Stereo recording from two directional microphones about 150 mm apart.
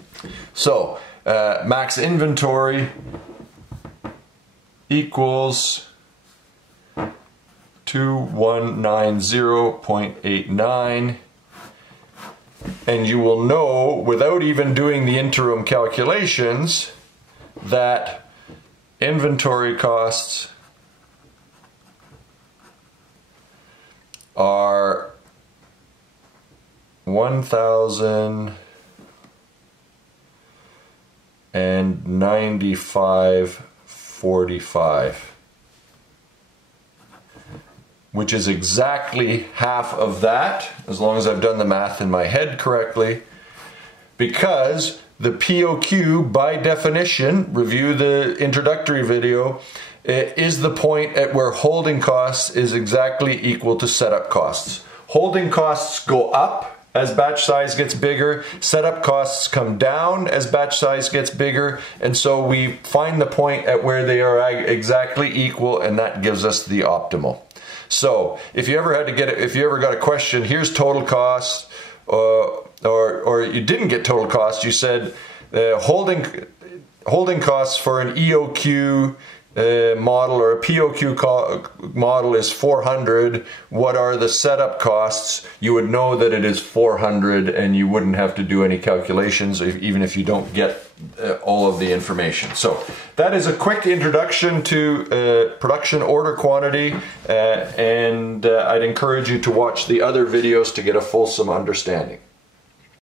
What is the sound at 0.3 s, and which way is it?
Speech, 35° right (ahead or behind).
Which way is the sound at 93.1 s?
15° right (ahead or behind).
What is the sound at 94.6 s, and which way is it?
Speech, 25° right (ahead or behind).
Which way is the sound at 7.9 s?
30° right (ahead or behind).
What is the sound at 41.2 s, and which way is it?
Speech, 30° right (ahead or behind).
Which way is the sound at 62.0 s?
35° right (ahead or behind).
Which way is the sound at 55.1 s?
10° right (ahead or behind).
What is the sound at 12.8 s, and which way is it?
Speech, 30° right (ahead or behind).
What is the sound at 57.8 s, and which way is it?
Speech, 30° right (ahead or behind).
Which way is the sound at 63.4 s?
15° right (ahead or behind).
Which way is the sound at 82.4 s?
25° right (ahead or behind).